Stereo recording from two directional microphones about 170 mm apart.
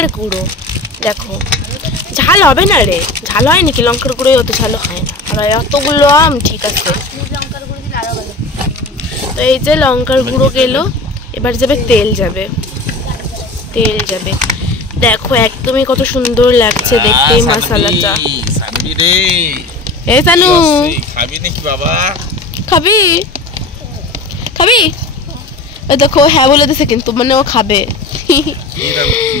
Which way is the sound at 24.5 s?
30° left (ahead or behind).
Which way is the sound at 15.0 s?
10° left (ahead or behind).